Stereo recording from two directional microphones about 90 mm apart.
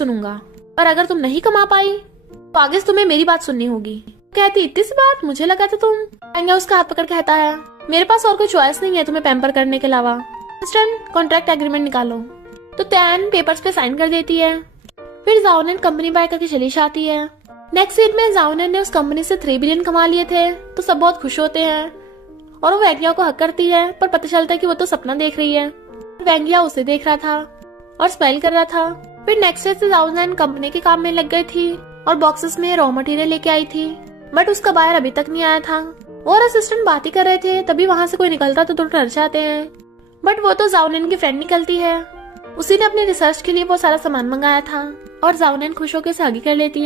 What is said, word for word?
सुनूंगा, पर अगर तुम नहीं कमा पाई तो आगे से तुम्हें मेरी बात सुननी होगी। कहती इतनी सी बात, मुझे लगा था तुम। एंगर उसका हाथ पकड़ कहता है मेरे पास और कोई चॉइस नहीं है तुम्हें पैम्पर करने के अलावा। कॉन्ट्रैक्ट एग्रीमेंट निकालो। तो तैन पेपर्स पे साइन कर देती है। फिर जाओनेन कंपनी बाय करके चली जाती है। नेक्स्ट सीट में जाओनेन ने उस कंपनी से थ्री बिलियन कमा लिए थे तो सब बहुत खुश होते हैं और वो वेंगिया को हक करती है, पर पता चलता है कि वो तो सपना देख रही है। वेंगिया उसे देख रहा था और स्माइल कर रहा था। फिर नेक्स्ट डे से जाओनेन कंपनी के काम में लग गई थी और बॉक्सेस में रॉ मटेरियल लेके आई थी, बट उसका बायर अभी तक नहीं आया था। और असिस्टेंट बात ही कर रहे थे, तभी वहाँ से कोई निकलता तो डर जाते हैं, बट वो तो जाओनेन की फ्रेंड निकलती है। उसी ने अपने रिसर्च के लिए वो सारा सामान मंगाया था और जाओनेन खुश होकर उसे आगे कर लेती है।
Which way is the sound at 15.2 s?
60° right (ahead or behind).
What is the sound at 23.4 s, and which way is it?
Speech, 50° right (ahead or behind).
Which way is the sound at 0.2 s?
50° right (ahead or behind).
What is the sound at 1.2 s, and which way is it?
A woman's voice, 60° right (ahead or behind).